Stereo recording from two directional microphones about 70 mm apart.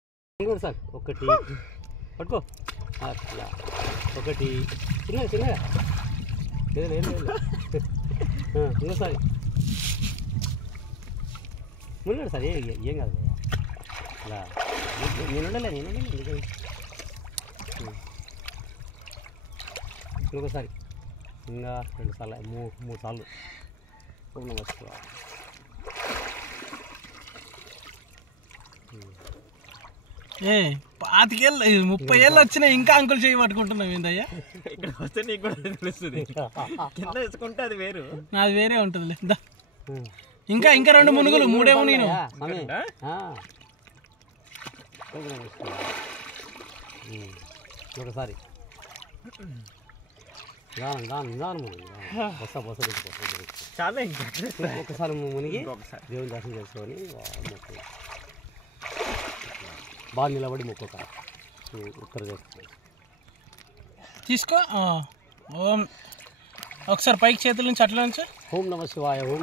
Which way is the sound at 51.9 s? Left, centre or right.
Centre.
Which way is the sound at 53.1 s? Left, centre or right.
Left.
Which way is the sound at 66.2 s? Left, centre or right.
Left.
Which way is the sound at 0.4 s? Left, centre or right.
Left.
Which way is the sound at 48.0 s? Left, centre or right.
Left.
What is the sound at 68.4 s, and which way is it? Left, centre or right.
Speech, left.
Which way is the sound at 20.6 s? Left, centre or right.
Left.